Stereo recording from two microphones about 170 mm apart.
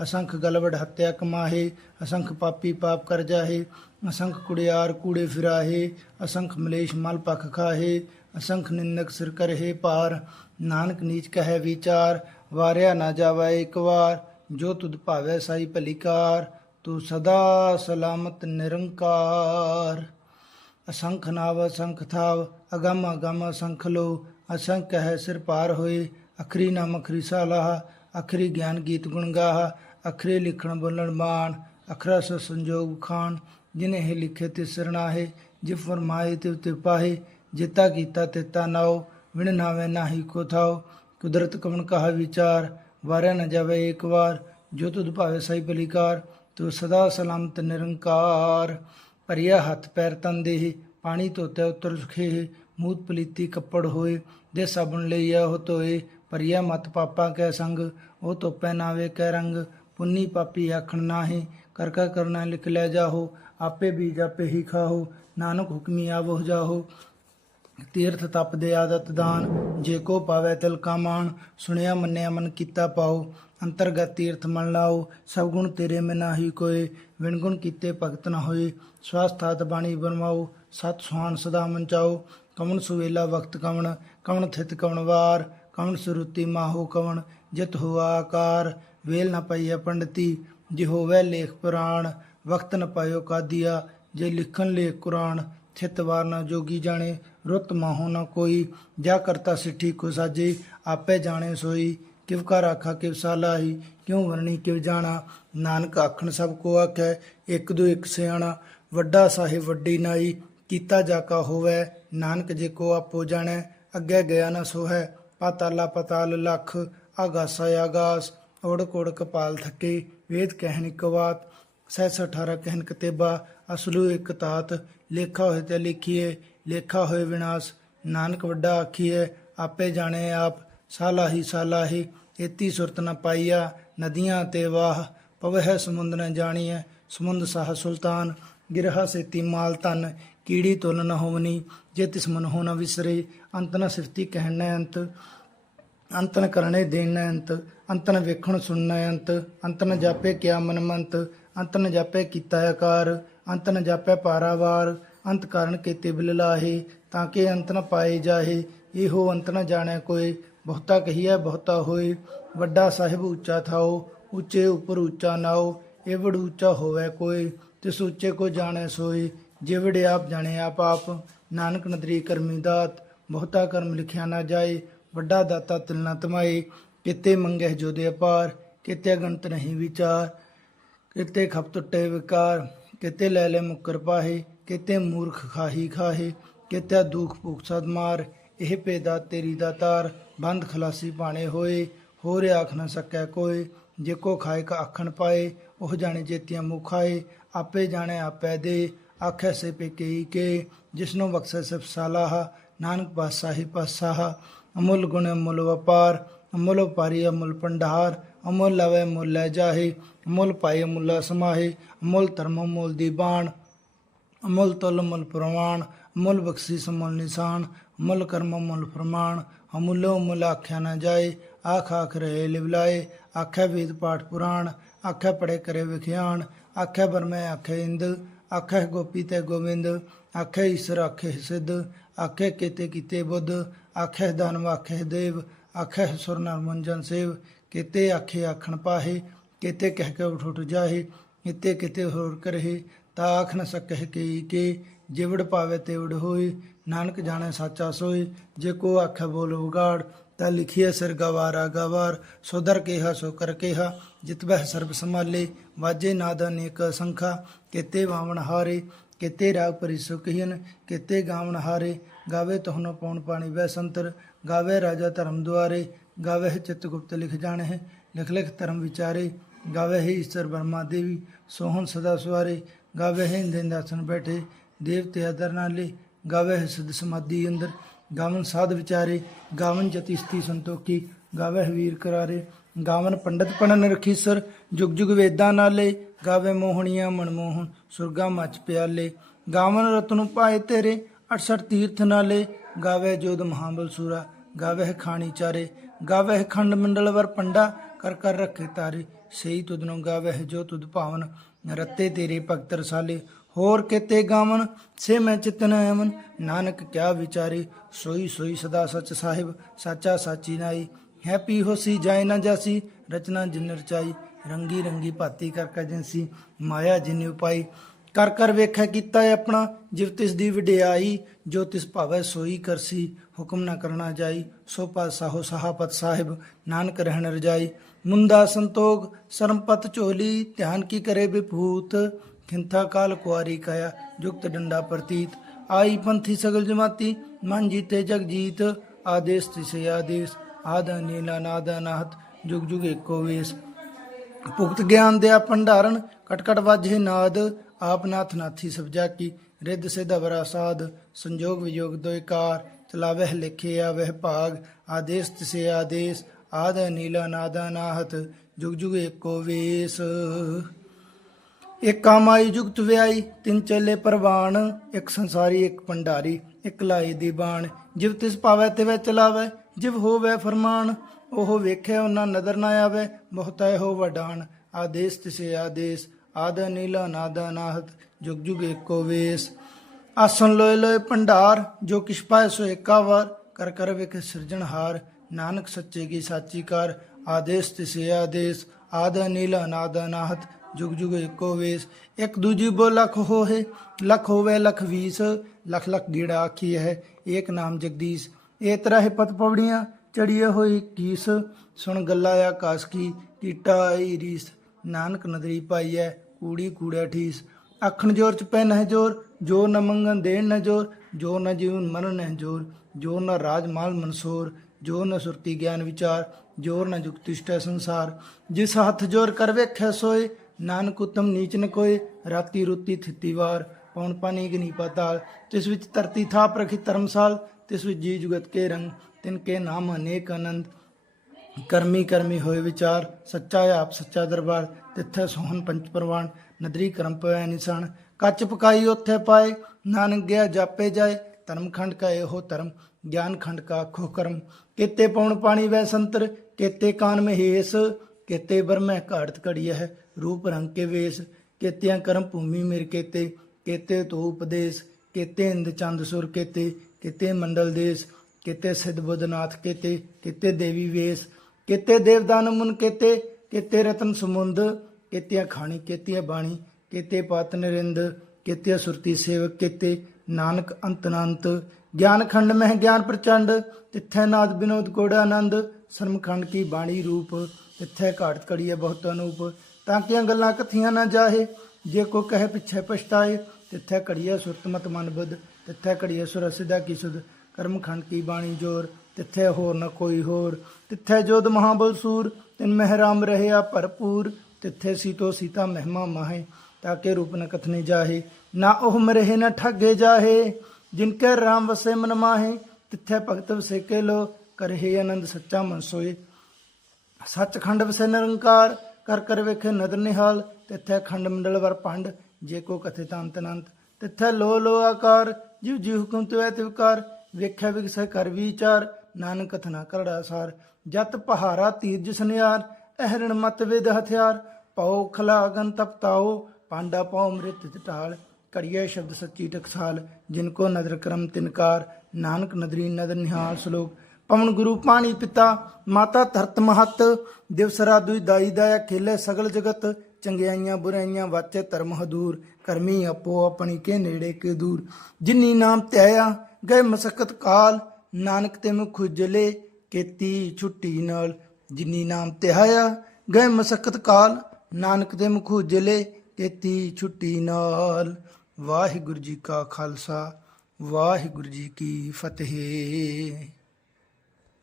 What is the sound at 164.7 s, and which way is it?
A man's voice, 5° left (ahead or behind).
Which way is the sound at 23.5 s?
Centre (ahead or behind).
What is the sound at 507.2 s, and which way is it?
Speech, 10° left (ahead or behind).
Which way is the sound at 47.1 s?
5° left (ahead or behind).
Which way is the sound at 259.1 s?
Centre (ahead or behind).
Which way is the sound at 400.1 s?
15° left (ahead or behind).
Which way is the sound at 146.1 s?
5° left (ahead or behind).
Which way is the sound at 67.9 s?
10° left (ahead or behind).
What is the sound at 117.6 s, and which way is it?
Speech, centre (ahead or behind).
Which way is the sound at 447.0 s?
5° left (ahead or behind).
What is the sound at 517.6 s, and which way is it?
A man's voice, 10° left (ahead or behind).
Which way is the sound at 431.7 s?
5° left (ahead or behind).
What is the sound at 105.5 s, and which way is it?
Speech, 5° left (ahead or behind).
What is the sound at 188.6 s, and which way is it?
Speech, 5° left (ahead or behind).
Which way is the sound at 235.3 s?
Centre (ahead or behind).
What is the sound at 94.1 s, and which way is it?
Speech, centre (ahead or behind).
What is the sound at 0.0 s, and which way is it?
Speech, centre (ahead or behind).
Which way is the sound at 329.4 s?
Centre (ahead or behind).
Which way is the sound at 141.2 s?
Centre (ahead or behind).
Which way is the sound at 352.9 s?
5° left (ahead or behind).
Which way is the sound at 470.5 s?
10° left (ahead or behind).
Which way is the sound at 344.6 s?
5° left (ahead or behind).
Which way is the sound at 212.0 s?
Centre (ahead or behind).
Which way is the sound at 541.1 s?
15° left (ahead or behind).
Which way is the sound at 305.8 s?
Centre (ahead or behind).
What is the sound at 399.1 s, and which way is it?
Speech, 15° left (ahead or behind).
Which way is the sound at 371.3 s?
5° left (ahead or behind).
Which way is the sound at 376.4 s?
5° left (ahead or behind).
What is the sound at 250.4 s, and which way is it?
Speech, 20° left (ahead or behind).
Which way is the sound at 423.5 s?
5° left (ahead or behind).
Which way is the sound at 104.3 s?
10° left (ahead or behind).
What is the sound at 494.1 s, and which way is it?
Speech, 10° left (ahead or behind).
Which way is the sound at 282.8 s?
10° left (ahead or behind).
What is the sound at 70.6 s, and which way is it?
Speech, 5° left (ahead or behind).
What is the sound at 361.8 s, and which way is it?
Speech, centre (ahead or behind).